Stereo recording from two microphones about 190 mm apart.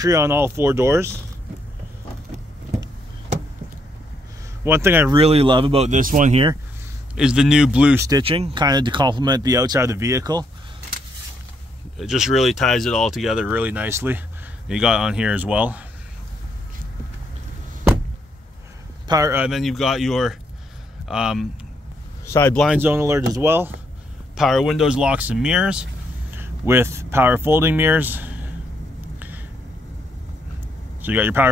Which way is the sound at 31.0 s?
10° right (ahead or behind).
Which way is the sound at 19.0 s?
20° right (ahead or behind).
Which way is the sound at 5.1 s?
30° right (ahead or behind).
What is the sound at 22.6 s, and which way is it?
Speech, 10° right (ahead or behind).